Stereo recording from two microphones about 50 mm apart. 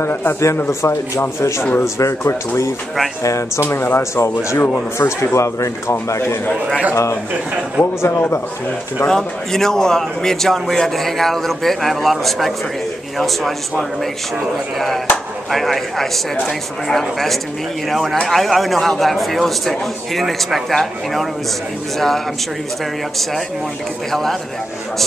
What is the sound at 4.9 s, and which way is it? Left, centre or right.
Speech, left.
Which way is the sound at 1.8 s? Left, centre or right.
Left.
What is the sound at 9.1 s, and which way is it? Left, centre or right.
A man's voice, centre.